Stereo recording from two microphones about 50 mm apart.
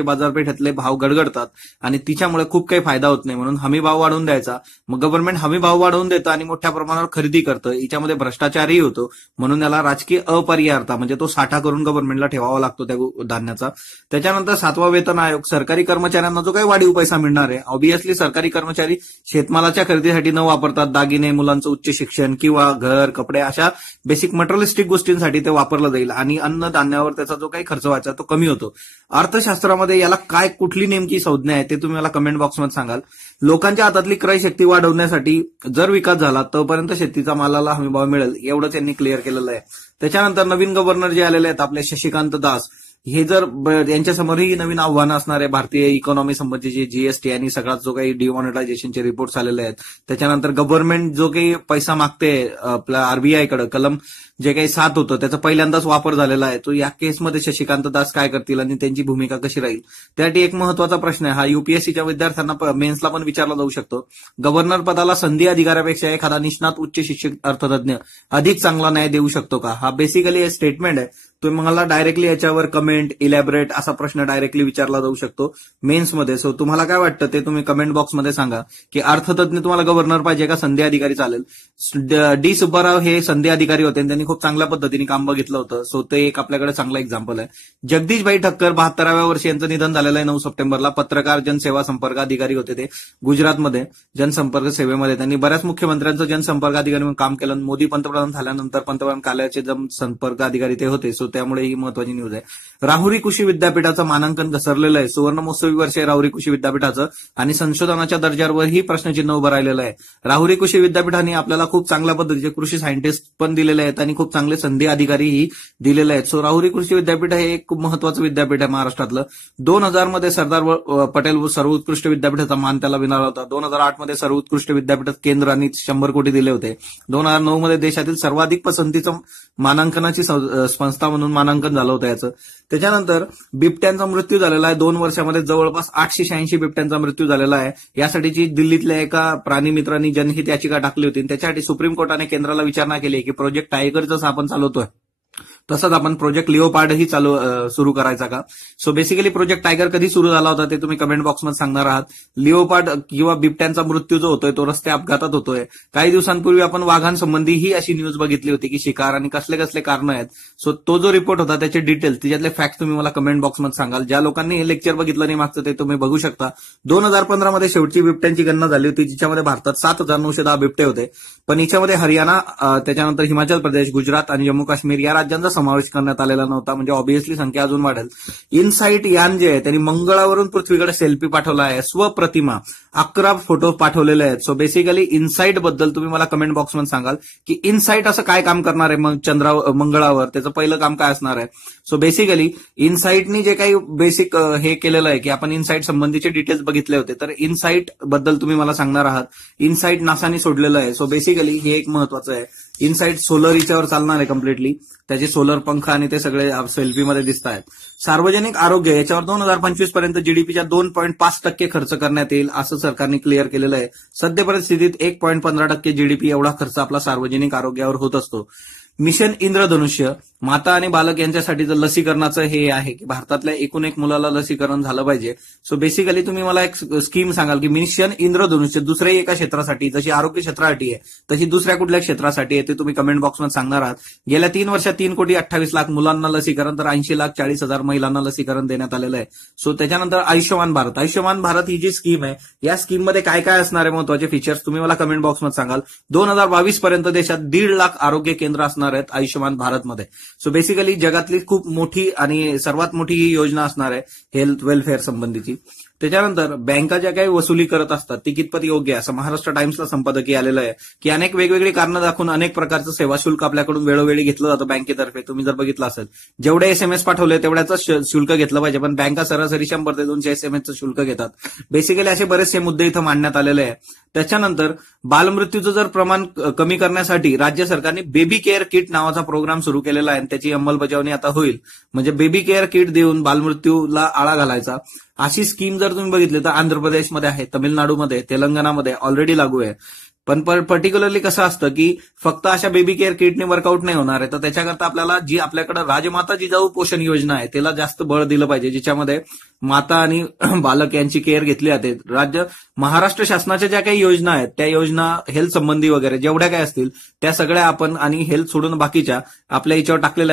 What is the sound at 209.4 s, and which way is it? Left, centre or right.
A man's voice, right.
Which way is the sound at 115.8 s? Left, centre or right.
Centre.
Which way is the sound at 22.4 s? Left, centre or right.
Right.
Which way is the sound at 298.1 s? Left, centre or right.
Centre.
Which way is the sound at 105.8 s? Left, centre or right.
Right.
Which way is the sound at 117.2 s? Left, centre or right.
Right.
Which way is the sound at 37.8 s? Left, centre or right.
Right.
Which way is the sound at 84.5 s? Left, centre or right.
Right.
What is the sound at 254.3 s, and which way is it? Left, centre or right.
Speech, right.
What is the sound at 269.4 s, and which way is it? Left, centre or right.
A man's voice, right.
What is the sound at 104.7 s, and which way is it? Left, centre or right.
A man's voice, right.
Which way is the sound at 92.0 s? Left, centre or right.
Right.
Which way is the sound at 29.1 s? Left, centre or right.
Right.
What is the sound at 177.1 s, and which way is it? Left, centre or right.
Speech, right.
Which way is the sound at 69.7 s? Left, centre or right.
Right.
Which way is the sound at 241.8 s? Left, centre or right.
Right.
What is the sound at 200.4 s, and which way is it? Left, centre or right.
A man's voice, right.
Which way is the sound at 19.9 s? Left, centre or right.
Centre.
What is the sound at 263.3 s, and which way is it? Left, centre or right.
Speech, right.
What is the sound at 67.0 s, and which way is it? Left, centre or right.
Speech, right.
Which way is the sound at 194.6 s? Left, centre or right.
Right.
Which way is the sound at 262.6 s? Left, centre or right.
Centre.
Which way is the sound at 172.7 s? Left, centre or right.
Right.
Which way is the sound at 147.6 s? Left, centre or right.
Right.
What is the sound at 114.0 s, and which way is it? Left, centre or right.
Speech, right.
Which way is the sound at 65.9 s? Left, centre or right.
Right.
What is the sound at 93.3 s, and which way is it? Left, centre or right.
Speech, right.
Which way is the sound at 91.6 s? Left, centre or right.
Right.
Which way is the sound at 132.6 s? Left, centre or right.
Right.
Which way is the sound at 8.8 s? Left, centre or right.
Centre.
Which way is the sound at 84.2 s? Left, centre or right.
Right.